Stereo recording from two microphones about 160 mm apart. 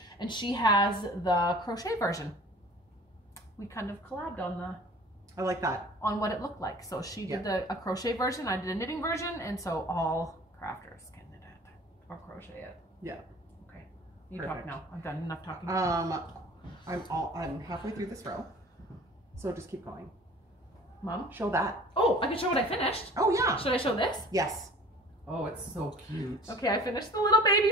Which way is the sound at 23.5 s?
35° left (ahead or behind).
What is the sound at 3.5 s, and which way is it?
Speech, 20° left (ahead or behind).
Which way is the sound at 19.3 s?
15° right (ahead or behind).